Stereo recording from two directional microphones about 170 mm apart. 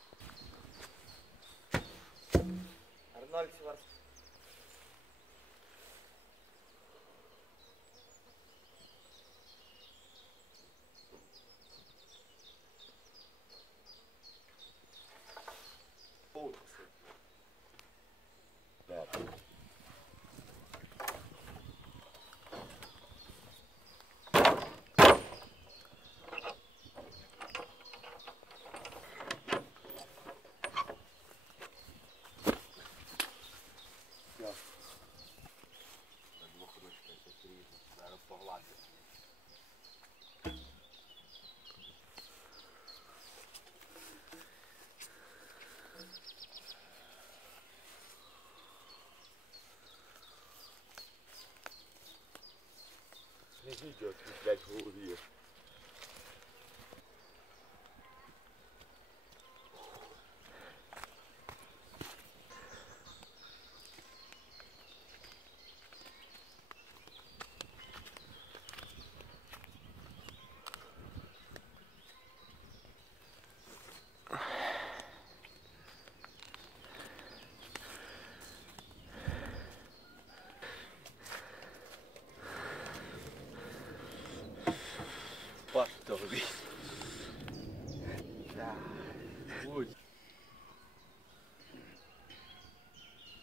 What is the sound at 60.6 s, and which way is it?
Walk, 5° right (ahead or behind).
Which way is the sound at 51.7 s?
5° left (ahead or behind).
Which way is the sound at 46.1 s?
55° left (ahead or behind).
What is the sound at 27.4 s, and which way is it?
Mechanisms, 5° right (ahead or behind).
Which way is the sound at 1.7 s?
Centre (ahead or behind).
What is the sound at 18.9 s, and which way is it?
Door, 5° right (ahead or behind).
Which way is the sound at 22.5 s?
5° right (ahead or behind).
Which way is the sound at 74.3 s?
Centre (ahead or behind).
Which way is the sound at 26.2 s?
5° right (ahead or behind).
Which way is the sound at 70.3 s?
20° right (ahead or behind).